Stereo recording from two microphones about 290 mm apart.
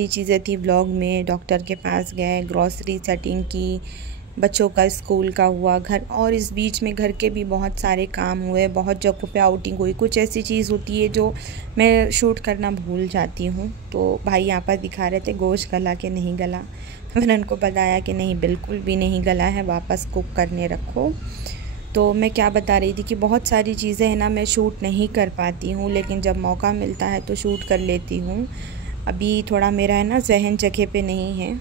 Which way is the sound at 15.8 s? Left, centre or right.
Right.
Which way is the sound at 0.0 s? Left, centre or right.
Right.